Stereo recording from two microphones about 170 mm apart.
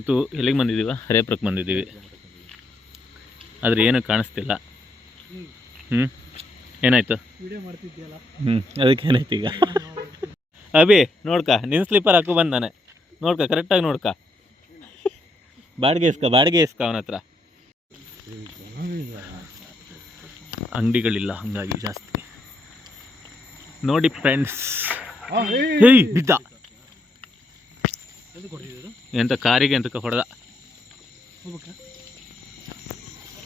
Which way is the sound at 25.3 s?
75° right (ahead or behind).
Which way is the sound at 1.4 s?
10° right (ahead or behind).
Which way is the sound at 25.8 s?
10° right (ahead or behind).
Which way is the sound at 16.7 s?
5° right (ahead or behind).